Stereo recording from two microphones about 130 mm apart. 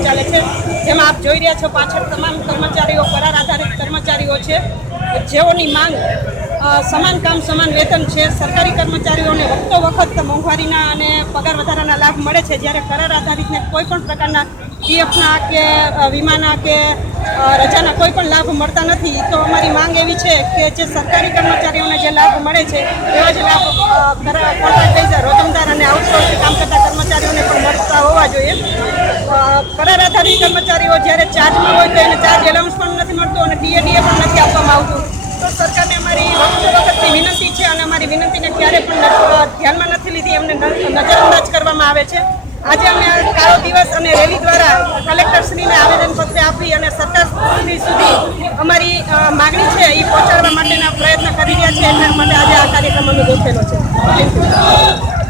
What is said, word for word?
ચાલે છે, જેમાં આપ જોઈ રહ્યા છો પાછળ તમામ કર્મચારીઓ કરાર આધારિત કર્મચારીઓ છે, જેઓની માંગ સમાન કામ સમાન વેતન છે. સરકારી કર્મચારીઓને વખતો વખત મોંઘવારીના અને પગાર વધારાના લાભ મળે છે, જ્યારે કરાર આધારિતને કોઈ પણ પ્રકારના પીએફના કે વીમાના કે રજાના કોઈ પણ લાભ મળતા નથી. તો અમારી માંગ એવી છે કે જે સરકારી કર્મચારીઓને જે લાભ મળે છે એવા જ લાભ કોન્ટ્રાક્ટ રોજમદાર અને આઉટસોર્સ કામ કરતા કર્મચારીઓને પણ મળતા હોવા જોઈએ. કરાર આધારિત કર્મચારીઓ જ્યારે ચાર્જમાં હોય તો એને ચાર્જ એલાઉન્સ પણ નથી મળતો અને ડીએડીએ પણ નથી આપવામાં આવતું. તો સરકારને અમારી વખતો વખતની વિનંતી છે અને અમારી વિનંતીને ક્યારે પણ ધ્યાનમાં નથી લીધી, એમને નજરઅંદાજ કરવામાં આવે છે. આજે અમે આ કાળો દિવસ અને રેલી દ્વારા કલેક્ટરશ્રીને આવેદનપત્ર આપી અને સરકારશ્રી સુધી અમારી માગણી છે એ પહોંચાડવા માટેના પ્રયત્ન કરી રહ્યા છે. એટલા માટે આજે આ કાર્યક્રમ અમે ગોઠવેલો છે.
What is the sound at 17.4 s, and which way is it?
Speech, 25° right (ahead or behind).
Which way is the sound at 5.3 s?
35° right (ahead or behind).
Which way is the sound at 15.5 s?
35° right (ahead or behind).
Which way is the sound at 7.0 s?
35° right (ahead or behind).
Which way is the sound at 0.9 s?
40° right (ahead or behind).